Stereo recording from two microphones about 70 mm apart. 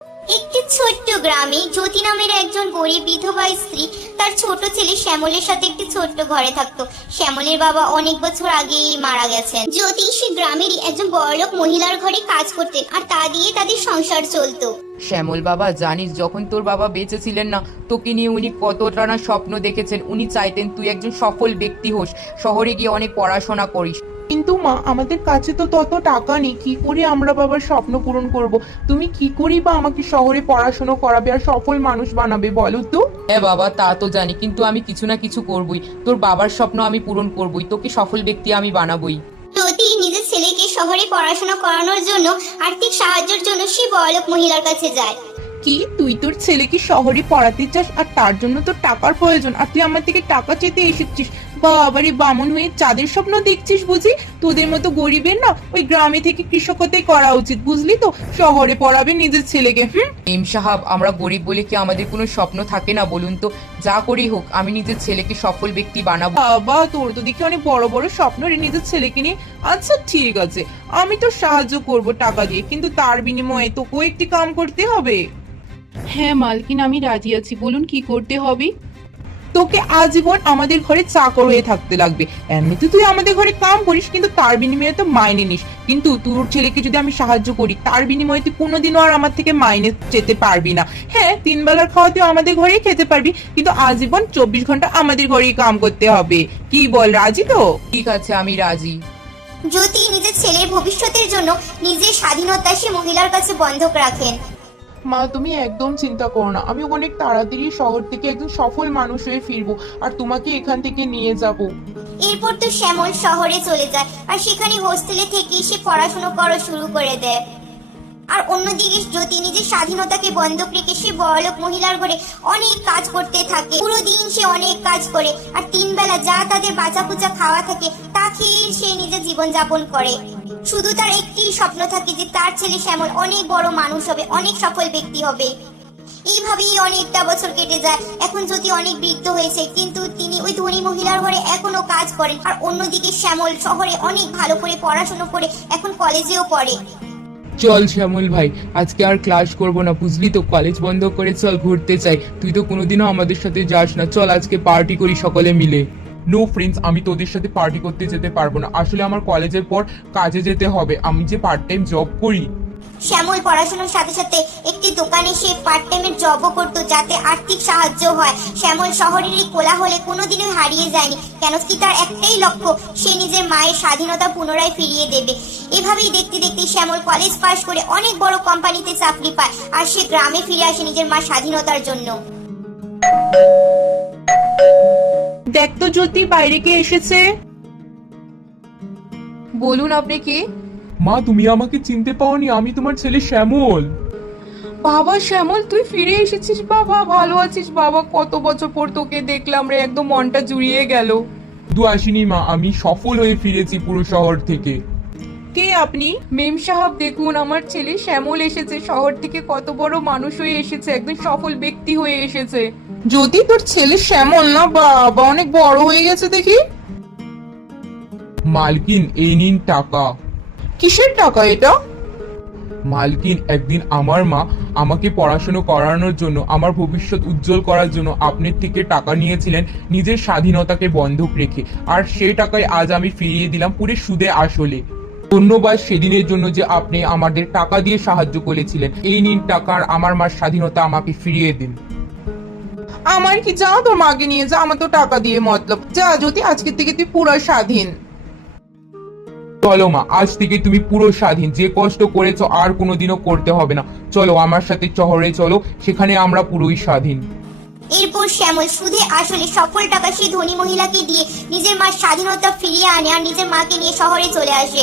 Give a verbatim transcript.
একটি ছোট্ট গ্রামে জ্যোতি নামের একজন গরিব বিধবা স্ত্রী তার ছোট ছেলে শ্যামলের সাথে একটি ছোট্ট ঘরে থাকতো। শ্যামলের বাবা অনেক বছর আগেই মারা গেছেন। জ্যোতি সে গ্রামেরই একজন বড়লোক মহিলার ঘরে কাজ করতেন আর তা দিয়ে তাদের সংসার চলতো। শ্যামল বাবা, জানিস যখন তোর বাবা বেঁচে ছিলেন না, তোকে নিয়ে উনি কতটা না স্বপ্ন দেখেছেন। উনি চাইতেন তুই একজন সফল ব্যক্তি হোস, শহরে গিয়ে অনেক পড়াশোনা করিস। কিন্তু মা, আমাদের কাছে তো তত টাকা নেই, কি করে আমরা বাবার স্বপ্ন পূরণ করব? তুমি কি করি বা আমাকে শহরে পড়াশোনা করাবে আর সফল মানুষ বানাবে বলো তো? হ্যাঁ বাবা, তা তো জানি, কিন্তু আমি কিছু না কিছু করবই। তোর বাবার স্বপ্ন আমি পূরণ করবই, তোকে সফল ব্যক্তি আমি বানাবই। জ্যোতি নিজের ছেলেকে শহরে পড়াশোনা করানোর জন্য আর্থিক সাহায্যের জন্য সে বড়লোক মহিলার কাছে যায়। কি, তুই তোর ছেলেকে শহরে পড়াতে চাস আর তার জন্য তোর টাকার প্রয়োজন, আর তুই আমার থেকে টাকা চেতে এসেছিস? বাবারে, বামন হয়ে চাঁদের স্বপ্ন দেখছিস বুঝি? তোদের মতো গরিবের না ওই গ্রামে থেকে কৃষকতাই করা উচিত, বুঝলি তো? শহরে পড়াবে নিজের ছেলেকে। হুম এম সাহেব, আমরা গরিব বলে কি আমাদের কোনো স্বপ্ন থাকে না বলুন তো? যা করি হোক, আমি নিজের ছেলেকে সফল ব্যক্তি বানাবো। বাবা, তোর তো দেখি অনেক বড় বড় স্বপ্ন রে নিজের ছেলেকে নিয়ে। আচ্ছা ঠিক আছে, আমি তো সাহায্য করব টাকা দিয়ে, কিন্তু তার বিনিময়ে তোকেও একটি কাম করতে হবে। হ্যাঁ মালকিন, আমি রাজি আছি, বলুন কি করতে হবে? তোকে আজীবন আমাদের ঘরে চাকর হয়ে থাকতে লাগবে। এমনিতে তুই আমাদের ঘরে কাম করিস, কিন্তু তার বিনিময়ে তো মাইনে নিস। কিন্তু তোর ছেলেকে যদি আমি সাহায্য করি, তার বিনিময়ে তুই কোনোদিনও আর আমার থেকে মাইনে যেতে পারবি না। হ্যাঁ, তিন বেলার খাওয়া তুই আমাদের ঘরেই খেতে পারবি, কিন্তু আজীবন চব্বিশ ঘন্টা আমাদের ঘরেই কাম করতে হবে। কি বল, রাজি তো? ঠিক আছে, আমি রাজি। জ্যোতি নিজের ছেলের ভবিষ্যতের জন্য নিজের স্বাধীনতা সে মহিলার কাছে বন্ধক রাখেন। মা, তুমি একদম চিন্তা করো না, আমি অনেক তাড়াতাড়ি শহর থেকে একজন সফল মানুষ হয়ে ফিরবো আর তোমাকে এখান থেকে নিয়ে যাব। এরপর তো শ্যামল শহরে চলে যায় আর সেখানে হোস্টেলে থেকে সে পড়াশোনা করা শুরু করে দেয়। আর অন্যদিকে জ্যোতি নিজের স্বাধীনতাকে বন্ধক রেখে সে বড়লোক মহিলার ঘরে অনেক কাজ করতে থাকে। পুরো দিন সে অনেক কাজ করে আর তিন বেলা যা তাদের বাঁচা কুচা খাওয়া থাকে তা খেয়ে সে নিজের জীবন যাপন করে। শুধু তার একটি স্বপ্ন থাকে যে তার ছেলে শ্যামল অনেক বড় মানুষ হবে, অনেক সফল ব্যক্তি হবে। এইভাবেই অনেকটা বছর কেটে যায়। এখন জ্যোতি অনেক বৃদ্ধ হয়েছে, কিন্তু তিনি ওই ধনী মহিলার ঘরে এখনো কাজ করেন। আর অন্যদিকে শ্যামল শহরে অনেক ভালো করে পড়াশোনা করে এখন কলেজেও পড়ে। চল শ্যামল ভাই, আজকে আর ক্লাস করব না, বুঝলি তো? কলেজ বন্ধ করে চল ঘুরতে চাই। তুই তো কোনোদিনও আমাদের সাথে যাস না, চল আজকে পার্টি করি সকলে মিলে। নো ফ্রেন্ডস, আমি তোদের সাথে পার্টি করতে যেতে পারবো না। আসলে আমার কলেজের পর কাজে যেতে হবে, আমি যে পার্ট টাইম জব করি। শ্যামল পড়াশোনার সাথে সাথে একটি দোকানে সে পার্ট টাইমের জবও করতো, যাতে আর্থিক সাহায্য হয়। শ্যামল শহরের কোলাহলে কোনোদিনও হারিয়ে যায়নি, কেন কি তার একটাই লক্ষ্য, সে নিজের মায়ের স্বাধীনতা পুনরায় ফিরিয়ে দেবে। এভাবেই দেখতে দেখতে শ্যামল কলেজ পাশ করে অনেক বড় কোম্পানিতে চাকরি পায় আর সে গ্রামে ফিরে আসে নিজের মার স্বাধীনতার জন্য। দেখ তো জ্যোতি, বাইরে কে এসেছে? বলুন, আপনি কে? মা, তুমি আমাকে চিনতে পাওনি? আমি তোমার ছেলে শ্যামল। বাবা শ্যামল, তুই ফিরে এসেছিস? বাবা, ভালো আছিস? বাবা, কত বছর পর তোকে দেখলাম রে, একদম মনটা জুড়িয়ে গেল। দু আসিনি মা, আমি সফল হয়ে ফিরেছি পুরো শহর থেকে। কে আপনি? মেম সাহেব, দেখুন আমার ছেলে শ্যামল এসেছে শহর থেকে, কত বড় মানুষ হয়ে এসেছে, একদম সফল ব্যক্তি হয়ে এসেছে। যদি তোর ছেলে শ্যামল না? বাবা, অনেক বড় হয়ে গেছে দেখি। মালকিন, এই নিন টাকা। কিসের টাকা এটা? মালকিন, একদিন আমার মা আমাকে পড়াশোনা করানোর জন্য, আমার ভবিষ্যৎ উজ্জ্বল করার জন্য আপনার থেকে টাকা নিয়েছিলেন নিজের স্বাধীনতাকে বন্ধক রেখে, আর সেই টাকায় আজ আমি ফিরিয়ে দিলাম পুরো সুদে আসলে। ধন্যবাদ সেদিনের জন্য যে আপনি আমাদের টাকা দিয়ে সাহায্য করেছিলেন। এই নিন টাকা, আর আমার মার স্বাধীনতা আমাকে ফিরিয়ে দিন। আমার কি, যা তোর মাকে নিয়ে যা, আমার তো টাকা দিয়ে মতলব। যা যদি, আজকে থেকে তুই পুরো স্বাধীন। চলো মা, আজ থেকে তুমি পুরো স্বাধীন, যে কষ্ট করেছো আর কোনোদিনও করতে হবে না। চলো আমার সাথে শহরে চলো, সেখানে আমরা পুরোই স্বাধীন। এরপর শ্যামল সুদে আসলে সফল টাকা সেই ধনী মহিলাকে দিয়ে নিজের মার স্বাধীনতা ফিরিয়ে আনে আর নিজের মাকে নিয়ে শহরে চলে আসে।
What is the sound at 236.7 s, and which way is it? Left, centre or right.
Speech, right.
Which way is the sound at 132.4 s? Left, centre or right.
Right.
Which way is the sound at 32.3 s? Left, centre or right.
Right.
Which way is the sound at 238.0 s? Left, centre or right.
Right.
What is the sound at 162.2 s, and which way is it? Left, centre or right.
A child's voice, right.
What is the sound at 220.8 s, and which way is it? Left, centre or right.
A woman's voice, right.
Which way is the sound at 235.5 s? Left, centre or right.
Right.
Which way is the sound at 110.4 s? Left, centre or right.
Right.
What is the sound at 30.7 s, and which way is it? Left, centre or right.
Speech, right.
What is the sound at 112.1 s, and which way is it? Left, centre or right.
A woman's voice, right.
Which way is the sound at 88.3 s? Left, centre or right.
Right.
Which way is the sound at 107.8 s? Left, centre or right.
Right.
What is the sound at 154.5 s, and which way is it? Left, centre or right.
A man's voice, right.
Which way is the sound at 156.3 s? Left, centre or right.
Right.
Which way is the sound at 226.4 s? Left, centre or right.
Right.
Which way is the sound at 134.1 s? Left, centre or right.
Right.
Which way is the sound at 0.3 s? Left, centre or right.
Right.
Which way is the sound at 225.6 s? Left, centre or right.
Right.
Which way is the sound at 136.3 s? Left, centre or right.
Right.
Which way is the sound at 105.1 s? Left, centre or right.
Right.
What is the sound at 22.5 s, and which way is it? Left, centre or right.
Speech, right.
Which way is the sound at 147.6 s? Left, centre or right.
Right.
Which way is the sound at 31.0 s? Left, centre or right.
Right.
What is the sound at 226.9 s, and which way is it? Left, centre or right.
Speech, right.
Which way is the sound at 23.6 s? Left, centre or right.
Right.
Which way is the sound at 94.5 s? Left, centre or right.
Right.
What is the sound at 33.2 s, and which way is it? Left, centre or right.
Speech, right.